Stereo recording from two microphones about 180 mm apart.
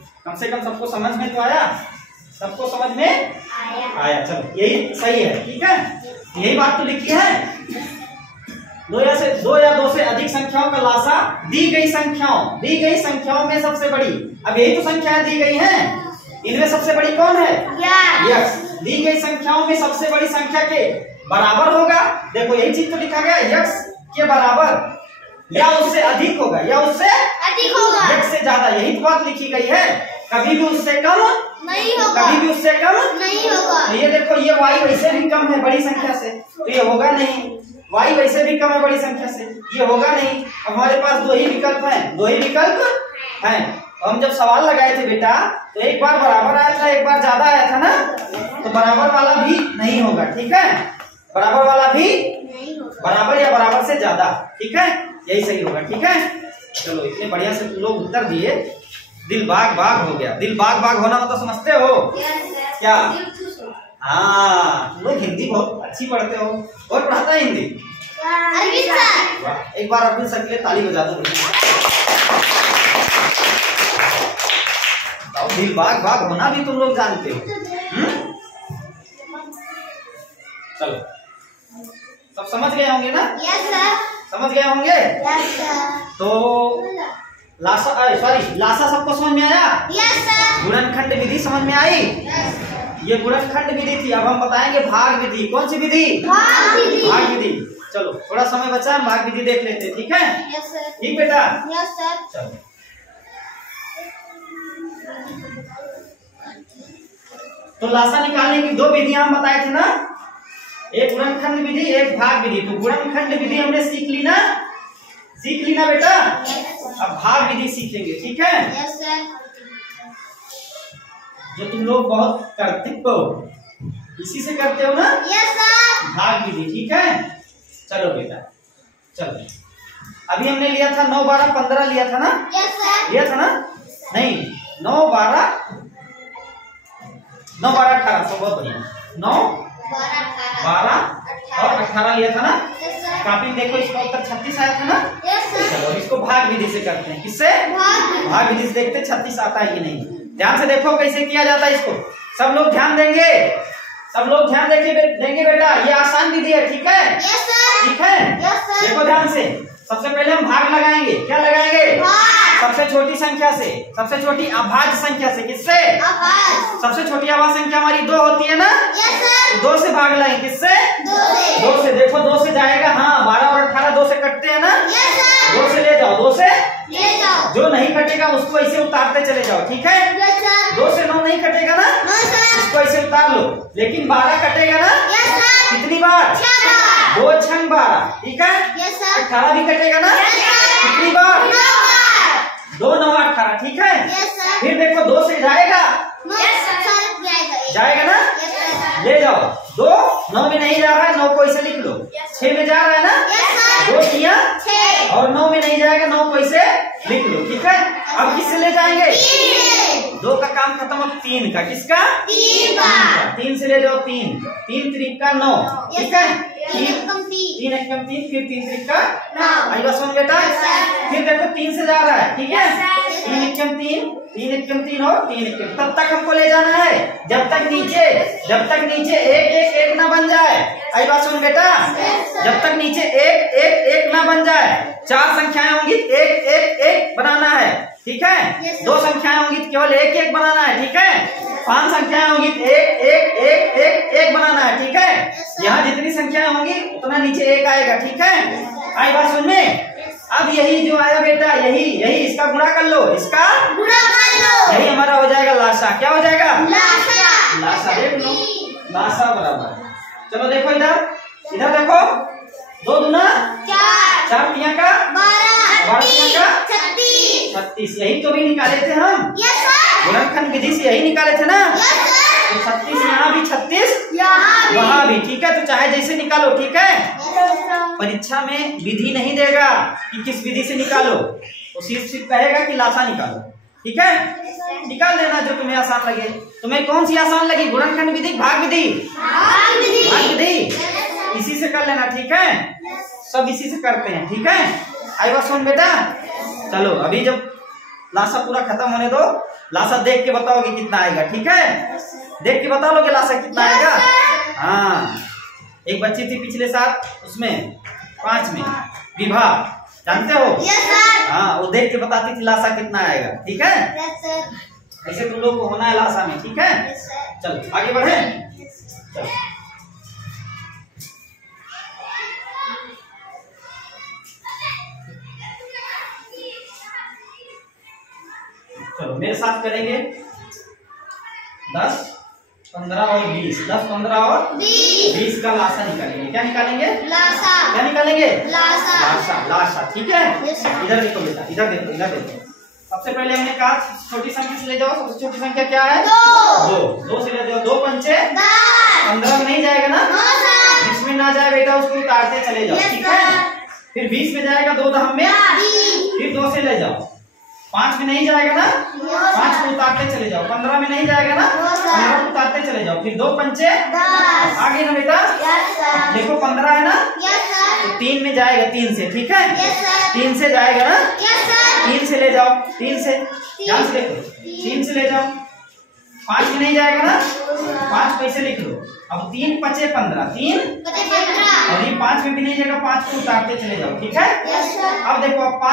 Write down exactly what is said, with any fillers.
कम से कम सबको समझ में तो आया, सबको समझ में आया, आया। चलो यही सही है, ठीक है, यही बात तो लिखी है। दो या से दो या दो से अधिक संख्याओं का लासा दी गई संख्याओं दी गई संख्याओं में सबसे बड़ी। अब यही तो संख्याएं दी गई हैं, इनमें सबसे बड़ी कौन है? यक्स। दी गई संख्याओं में सबसे बड़ी संख्या के बराबर होगा। देखो यही चीज तो लिखा गया, यक्स के बराबर या उससे अधिक होगा या उससे अधिक होगा, यक्स से ज्यादा, यही तो बात लिखी गई है। कभी भी उससे कम नहीं होगा, कभी भी उससे कम नहीं होगा। तो ये देखो, ये वाई वैसे भी कम है बड़ी संख्या से, तो ये होगा नहीं। वाई वैसे भी कम है बड़ी संख्या से, ये होगा नहीं। हमारे पास दो ही विकल्प हैं, दो ही विकल्प हैं। हम जब सवाल लगाए थे बेटा, तो एक बार बराबर आया था, एक बार ज्यादा आया था ना, तो बराबर वाला भी नहीं होगा, ठीक है, बराबर वाला भी नहीं होगा, बराबर या बराबर से ज्यादा, ठीक है, यही सही होगा, ठीक है। चलो इतने बढ़िया से लोग उत्तर दिए, दिल बाग बाग हो गया। दिल बाग बाग होना मतलब समझते हो क्या? हाँ, तुम लोग हिंदी बहुत अच्छी पढ़ते हो। और पढ़ाता है हिंदी? एक बार अरविंद सर के लिए ताली बजा दो। दिल बाग बाग होना भी तुम लोग जानते हो। चलो सब समझ गए होंगे ना? Yes sir. समझ गए होंगे? Yes sir. तो लासा सॉरी लासा सबको समझ में आया? Yes sir. गुणनखंड विधि समझ में आई? यस। ये गुणनखंड विधि थी। अब हम बताएंगे भाग विधि। कौन सी विधि? भाग विधि। भाग विधि। चलो थोड़ा समय बचा, हम भाग विधि देख लेते हैं, ठीक है? Yes sir. ठीक बेटा? Yes sir. चलो तो लासा निकालने की दो विधियां हम बताए थे ना, एक गुणनखंड विधि, एक भाग विधि। तो गुणनखंड विधि हमने सीख ली ना, सीख ली ना बेटा? अब भाग विधि सीखेंगे, ठीक है? Yes sir. जो तुम लोग बहुत करते हो, इसी से करते हो ना? Yes sir. भाग विधि, ठीक है? चलो बेटा, चलो अभी हमने लिया था नौ बारह पंद्रह लिया था ना? Yes sir. लिया था ना? नहीं, नौ बारह नौ बारह अठारह, तो बहुत बढ़िया। नौ बारह और अठारह लिया था ना? कापी देखो, इसका उत्तर छत्तीस आया था ना? चलो इसको भाग विधि से करते हैं। किससे? भाग विधि से देखते छत्तीस आता है कि नहीं। ध्यान से देखो कैसे किया जाता है इसको। सब लोग ध्यान देंगे, सब लोग ध्यान देंगे देंगे बेटा। ये आसान विधि है, ठीक है? ठीक है? देखो ध्यान से। सबसे पहले हम भाग लगाएंगे। क्या लगाएंगे? सबसे छोटी संख्या से, सबसे छोटी अभाज्य संख्या से। किससे? सबसे छोटी अभाज्य संख्या हमारी दो होती है ना? तो दो से भाग लाएंगे। किससे? दो से। दो से देखो, दो से जाएगा। हाँ, बारह और अठारह दो से कटते हैं ना? दो से ले जाओ, दो से ले जाओ। जो नहीं कटेगा उसको ऐसे उतारते चले जाओ, ठीक है? दो से नौ नहीं कटेगा ना, इसको ऐसे उतार लो। लेकिन बारह कटेगा ना? कितनी बार? दो छंग बारह, ठीक है? अठारह भी कटेगा ना? कितनी बार? दो नौ अठारह, ठीक है? फिर देखो, दो से जाएगा, जाएगा ना? ले जाओ। दो नौ में नहीं जा रहा है, नौ को ऐसे लिख लो। छह में जा रहा है ना, दो तिया और नौ में नहीं जाएगा, नौ को इसे लिख लो, ठीक है। अब किससे ले जाएंगे, दो का काम खत्म, अब तीन का, किसका, तीन का, तीन से ले जाओ तीन, तीन त्रिक का नौ, ठीक है, तीन एक कम तीन, फिर तीन त्रिक का नौ, आई बात सुन बेटा। फिर देखो तीन से जा रहा है, ठीक है, तीन एक कम तीन, तीन एक कम तीन और तीन एक कम, तब तक हमको ले जाना है जब तक नीचे जब तक नीचे एक एक एक ना बन जाए, आई बात सुन बेटा, जब तक नीचे एक एक एक ना बन जाए। चार संख्याएं होंगी, एक एक एक बनाना है, ठीक है, दो संख्याएं होंगी तो केवल एक एक बनाना है, ठीक है, पांच संख्याएं होंगी तो एक एक एक एक एक बनाना है, ठीक है। यहाँ जितनी संख्याएं होंगी उतना नीचे एक आएगा, ठीक है, आई बात सुन में। अब यही जो आया बेटा, यही यही इसका गुणा कर लो, इसका गुणा कर लो, यही हमारा हो जाएगा लाशा। क्या हो जाएगा, लाशा, लाशा देख लो, लाशा बराबर। चलो देखो इधर, इधर देखो, दो दुना चार, चार तिया का बारह, बारह तिया का छत्तीस, छत्तीस, यही तो भी निकाले थे हम, गुणनखंड विधि से यही निकाले थे ना, तो छत्तीस यहाँ भी, छत्तीस वहाँ भी, ठीक है। तो चाहे जैसे निकालो, ठीक है, परीक्षा में विधि नहीं देगा कि किस विधि से निकालो, तो सिर्फ सिर्फ कहेगा कि लाशा निकालो, ठीक है, निकाल देना जो तुम्हें आसान लगे। तुम्हें कौन सी आसान लगी, गुणनखंड विधि, भाग विधि, भाग विधि, इसी से कर लेना, ठीक है, सब इसी से करते हैं, ठीक है। आई बात सुन बेटा, चलो अभी जब लाशा पूरा खत्म होने दो, लाशा देख के बताओगे कितना आएगा, ठीक है, देख के बता लोगे लाशा कितना आएगा। हाँ, एक बच्ची थी पिछले साल, उसमें पांच में विभा, जानते हो, हाँ, वो देख के बताती थी लाशा कितना आएगा, ठीक है, ऐसे तुम लोग को होना है लाशा में, ठीक है। चलो आगे बढ़े, चलो चलो मेरे साथ करेंगे, दस पंद्रह और बीस, दस पंद्रह और बीस का लाशा निकालेंगे। क्या निकालेंगे, लाशा, क्या निकालेंगे, लाशा, लाशा, लाशा, ठीक है। इधर देखो बेटा, इधर देखो, इधर देखो, सबसे पहले हमने कहा छोटी संख्या से ले जाओ, सबसे छोटी संख्या क्या है, दो, दो, दो से ले जाओ, दो पंचे पंद्रह में नहीं जाएगा ना, बीस में ना जाए बेटा, उसको उतारते चले जाओ, ठीक है। फिर बीस में जाएगा, दो दम में, फिर दो से ले जाओ, पांच में नहीं जाएगा ना, पांच को उतारते चले जाओ, पंद्रह में नहीं जाएगा ना, पंद्रह को उतारते चले जाओ, फिर दो पंचे आगे ना बेटा, देखो पंद्रह है ना, तो तीन में जाएगा, तीन से, ठीक है, तीन से जाएगा ना, तीन से ले जाओ, तीन से, ध्यान से देखो, तीन से ले जाओ, पांच में नहीं जाएगा ना, पांच पैसे लिख लो, अब तीन पचे पंद्रह, तीन और ये पांच में भी नहीं जाएगा, पांच को उतारते चले जाओ, ठीक है। अब देखो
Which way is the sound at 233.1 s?
5° left (ahead or behind).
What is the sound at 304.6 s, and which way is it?
A man's voice, 10° right (ahead or behind).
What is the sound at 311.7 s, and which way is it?
A man's voice, 15° right (ahead or behind).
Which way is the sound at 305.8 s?
10° right (ahead or behind).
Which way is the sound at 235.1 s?
10° left (ahead or behind).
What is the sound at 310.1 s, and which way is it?
A man's voice, 10° right (ahead or behind).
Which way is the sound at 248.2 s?
15° left (ahead or behind).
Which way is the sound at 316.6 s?
15° right (ahead or behind).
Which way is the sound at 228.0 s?
10° left (ahead or behind).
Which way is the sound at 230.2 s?
20° left (ahead or behind).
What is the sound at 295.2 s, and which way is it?
A man's voice, 20° right (ahead or behind).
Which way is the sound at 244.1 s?
15° left (ahead or behind).